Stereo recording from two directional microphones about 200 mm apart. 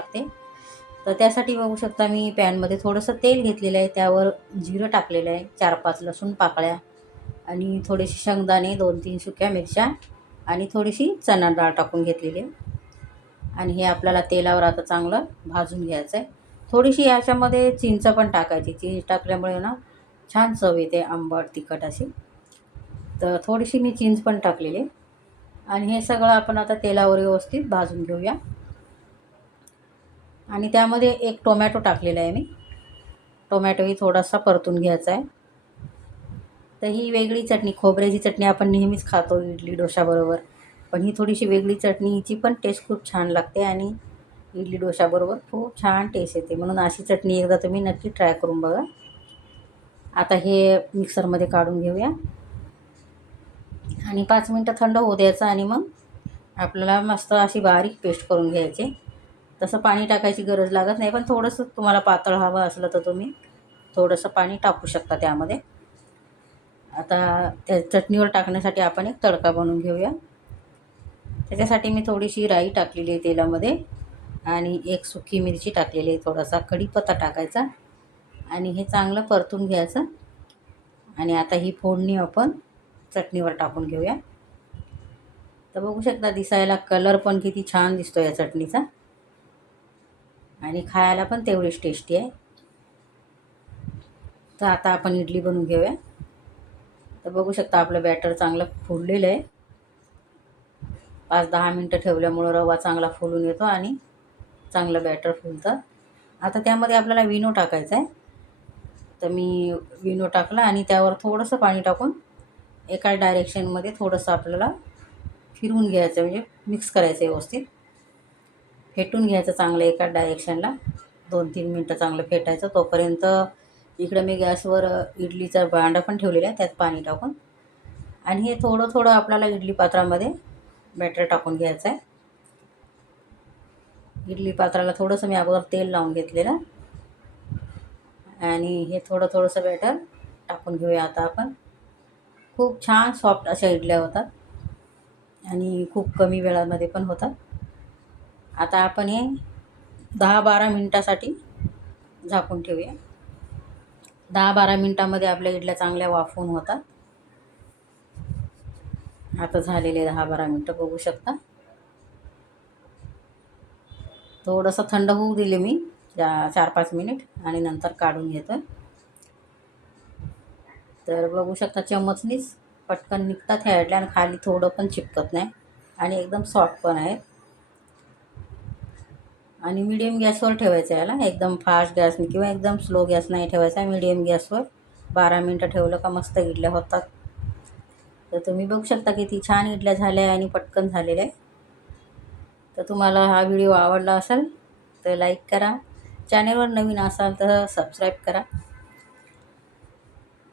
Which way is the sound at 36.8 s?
20° right (ahead or behind).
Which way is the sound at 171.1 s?
25° right (ahead or behind).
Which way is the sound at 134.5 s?
25° right (ahead or behind).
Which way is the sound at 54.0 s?
25° right (ahead or behind).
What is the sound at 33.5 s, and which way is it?
A woman's voice, 20° right (ahead or behind).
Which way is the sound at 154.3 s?
25° right (ahead or behind).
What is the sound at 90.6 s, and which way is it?
Speech, 25° right (ahead or behind).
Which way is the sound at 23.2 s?
20° right (ahead or behind).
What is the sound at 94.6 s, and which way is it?
Speech, 25° right (ahead or behind).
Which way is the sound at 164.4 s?
25° right (ahead or behind).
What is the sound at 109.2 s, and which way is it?
Speech, 25° right (ahead or behind).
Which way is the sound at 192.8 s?
25° right (ahead or behind).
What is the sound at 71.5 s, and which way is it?
Speech, 25° right (ahead or behind).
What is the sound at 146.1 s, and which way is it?
Speech, 25° right (ahead or behind).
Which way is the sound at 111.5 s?
20° right (ahead or behind).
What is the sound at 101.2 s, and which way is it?
Speech, 20° right (ahead or behind).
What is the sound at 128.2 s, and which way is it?
Speech, 20° right (ahead or behind).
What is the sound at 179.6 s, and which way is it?
A woman's voice, 25° right (ahead or behind).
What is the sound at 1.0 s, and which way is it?
A woman's voice, 20° right (ahead or behind).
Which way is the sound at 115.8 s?
25° right (ahead or behind).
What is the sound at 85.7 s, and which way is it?
Speech, 25° right (ahead or behind).